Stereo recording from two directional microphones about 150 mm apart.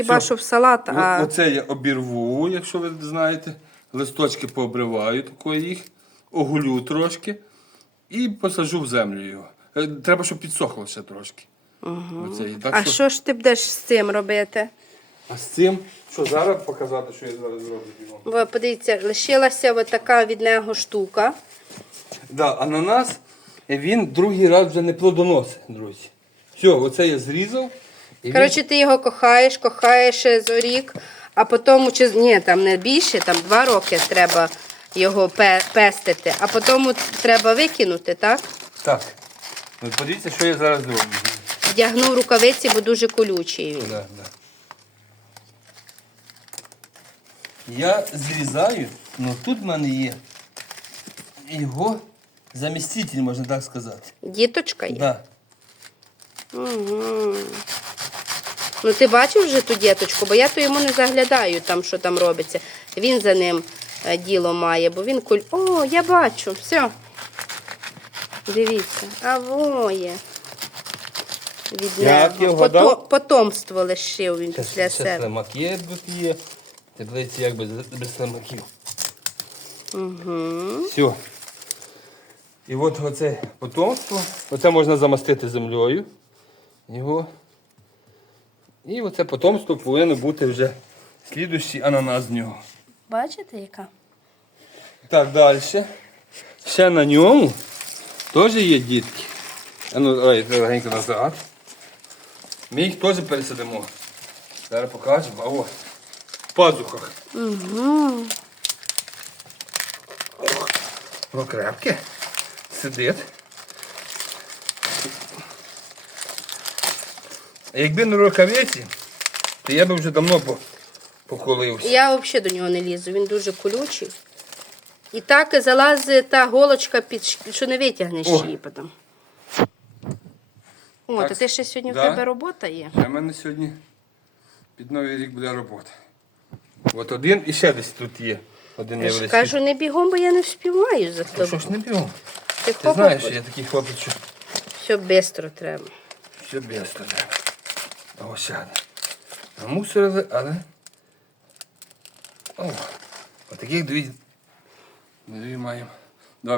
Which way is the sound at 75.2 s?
40° left (ahead or behind).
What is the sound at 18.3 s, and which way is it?
Speech, 5° right (ahead or behind).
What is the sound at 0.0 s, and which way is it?
A man's voice, 15° right (ahead or behind).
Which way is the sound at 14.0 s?
5° right (ahead or behind).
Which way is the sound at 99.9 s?
35° left (ahead or behind).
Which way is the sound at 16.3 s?
25° left (ahead or behind).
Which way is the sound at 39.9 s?
5° left (ahead or behind).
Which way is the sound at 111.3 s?
15° right (ahead or behind).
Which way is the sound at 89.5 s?
40° left (ahead or behind).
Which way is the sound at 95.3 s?
40° left (ahead or behind).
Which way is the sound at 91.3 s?
15° left (ahead or behind).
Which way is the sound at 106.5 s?
5° right (ahead or behind).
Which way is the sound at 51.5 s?
25° left (ahead or behind).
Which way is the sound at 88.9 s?
35° left (ahead or behind).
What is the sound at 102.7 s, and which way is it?
Speech, 5° right (ahead or behind).